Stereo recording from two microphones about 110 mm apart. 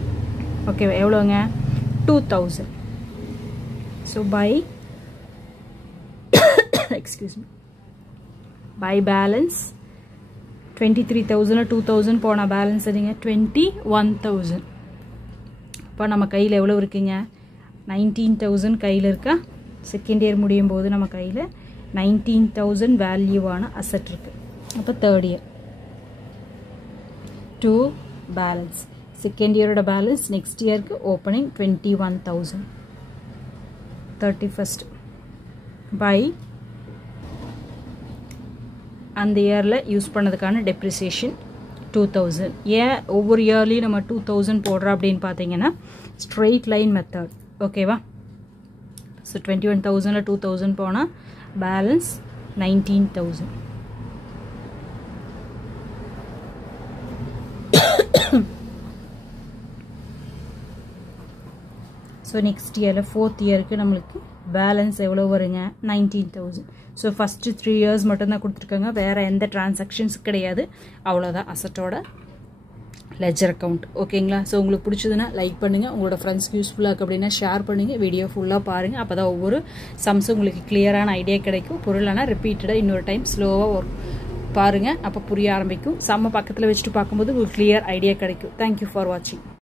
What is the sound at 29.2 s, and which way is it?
A woman's voice, 35° left (ahead or behind).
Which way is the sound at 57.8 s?
50° left (ahead or behind).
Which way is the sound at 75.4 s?
40° left (ahead or behind).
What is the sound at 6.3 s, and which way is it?
Cough, 25° left (ahead or behind).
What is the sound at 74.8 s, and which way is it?
A woman's voice, 10° left (ahead or behind).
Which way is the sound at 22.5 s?
15° left (ahead or behind).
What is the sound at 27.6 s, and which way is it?
A woman's voice, 50° left (ahead or behind).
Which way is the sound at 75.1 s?
25° left (ahead or behind).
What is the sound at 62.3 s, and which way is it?
A woman's voice, 30° left (ahead or behind).